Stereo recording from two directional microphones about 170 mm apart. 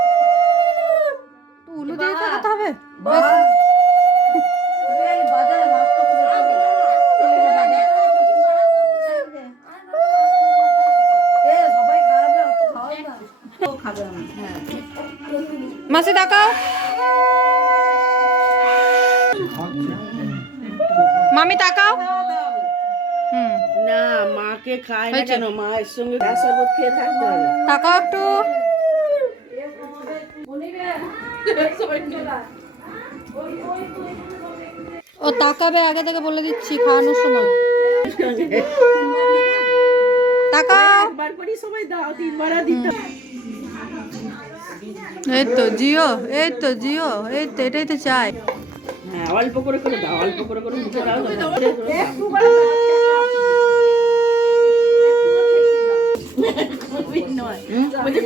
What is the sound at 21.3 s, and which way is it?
A child's voice, 10° left (ahead or behind).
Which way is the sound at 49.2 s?
40° right (ahead or behind).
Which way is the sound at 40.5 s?
20° left (ahead or behind).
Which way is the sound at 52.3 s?
10° right (ahead or behind).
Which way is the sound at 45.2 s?
10° left (ahead or behind).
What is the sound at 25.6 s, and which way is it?
Speech, 25° right (ahead or behind).